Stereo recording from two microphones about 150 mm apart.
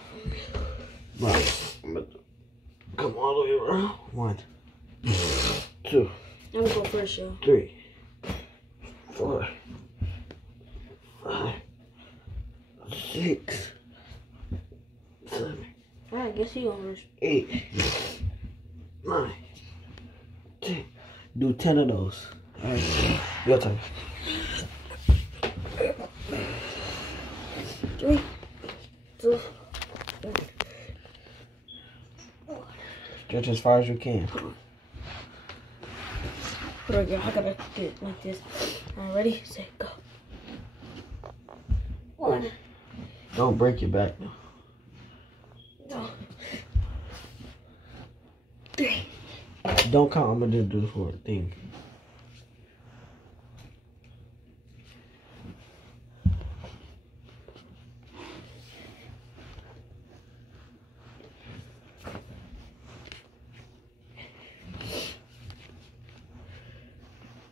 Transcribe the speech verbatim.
Right. I'm gonna come all the way around. One, two, I'm gonna go first, y'all. Three, four, five, six, seven. Alright, I guess you go first. Eight, nine, ten. Do ten of those. Alright, your turn. Three, two, one. Stretch as far as you can. Hold on, girl. I gotta do it like this. Alright, ready, set, go. One. Don't break your back now. No. Three. Don't count. I'm gonna just do the forward thing.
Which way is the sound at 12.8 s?
10° left (ahead or behind).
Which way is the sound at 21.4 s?
25° left (ahead or behind).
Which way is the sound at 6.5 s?
25° left (ahead or behind).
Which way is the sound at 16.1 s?
25° left (ahead or behind).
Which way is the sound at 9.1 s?
20° left (ahead or behind).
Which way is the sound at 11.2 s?
20° left (ahead or behind).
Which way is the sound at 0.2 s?
25° left (ahead or behind).